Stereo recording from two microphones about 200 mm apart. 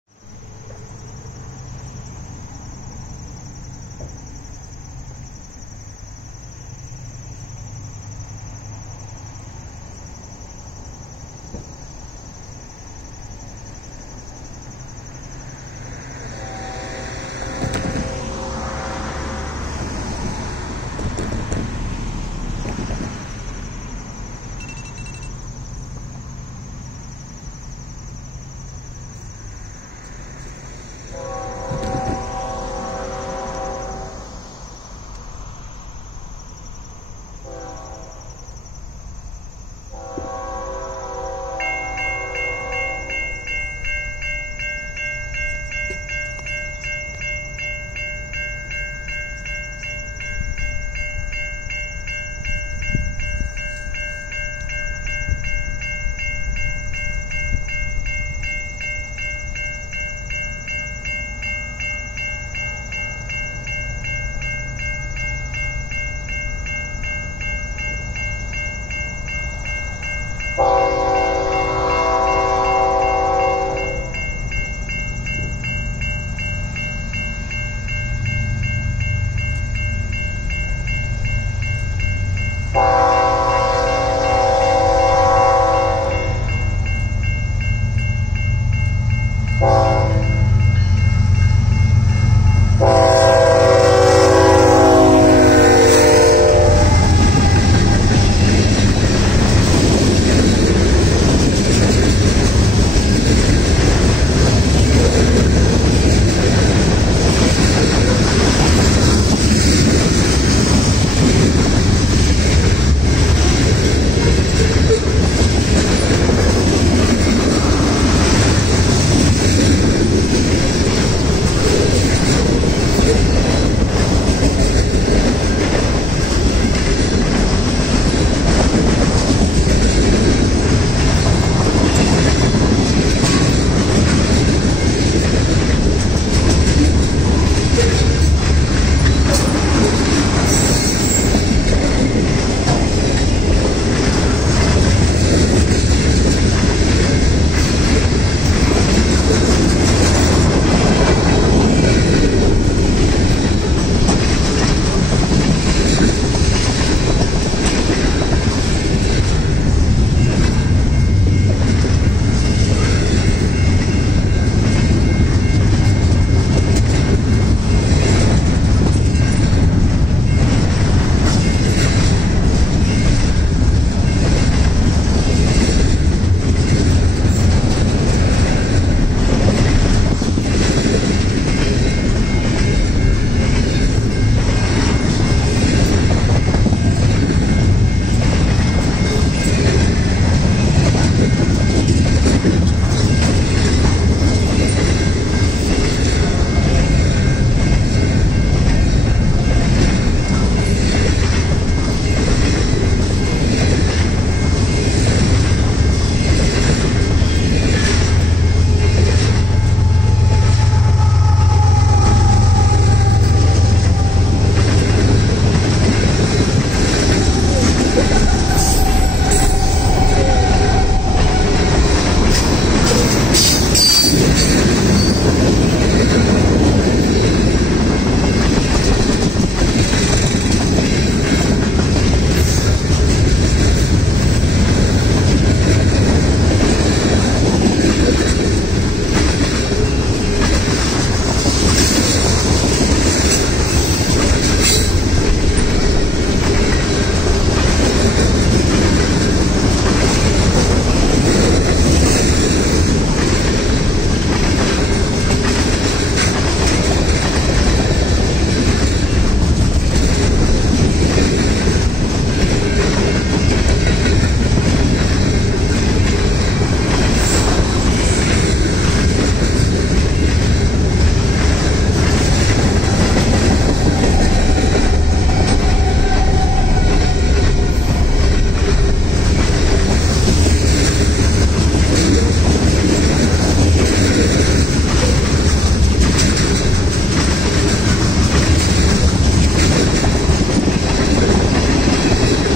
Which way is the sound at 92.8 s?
10° left (ahead or behind).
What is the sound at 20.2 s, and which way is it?
Vehicle, 55° right (ahead or behind).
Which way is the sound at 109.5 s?
50° right (ahead or behind).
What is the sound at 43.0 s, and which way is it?
Train, 50° right (ahead or behind).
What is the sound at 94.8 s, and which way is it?
Train, 20° right (ahead or behind).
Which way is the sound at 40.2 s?
20° left (ahead or behind).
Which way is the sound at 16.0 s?
55° right (ahead or behind).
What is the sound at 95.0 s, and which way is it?
Train, 40° right (ahead or behind).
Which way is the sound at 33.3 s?
15° left (ahead or behind).